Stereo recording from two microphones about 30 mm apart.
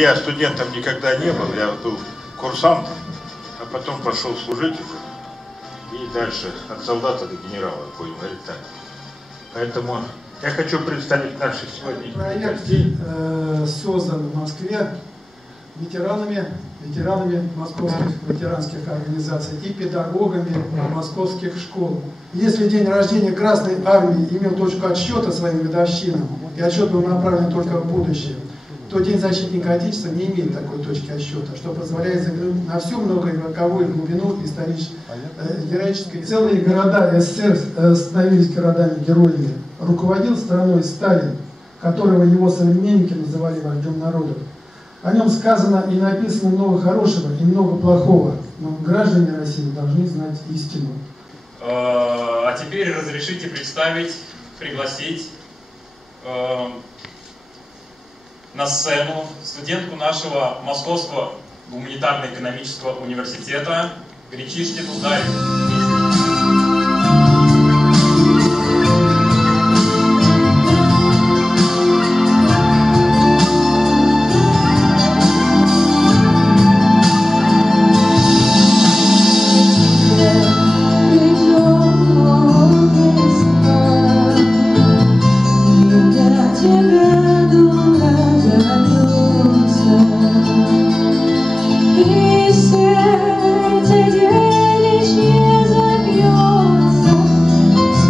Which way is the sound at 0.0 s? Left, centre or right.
Centre.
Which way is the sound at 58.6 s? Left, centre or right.
Centre.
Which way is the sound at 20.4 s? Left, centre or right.
Centre.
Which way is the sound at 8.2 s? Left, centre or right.
Centre.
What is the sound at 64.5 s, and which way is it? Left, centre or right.
Music, centre.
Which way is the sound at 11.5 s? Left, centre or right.
Centre.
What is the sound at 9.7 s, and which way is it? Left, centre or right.
A man's voice, centre.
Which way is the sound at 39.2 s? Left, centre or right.
Centre.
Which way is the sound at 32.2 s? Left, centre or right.
Centre.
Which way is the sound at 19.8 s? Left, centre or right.
Centre.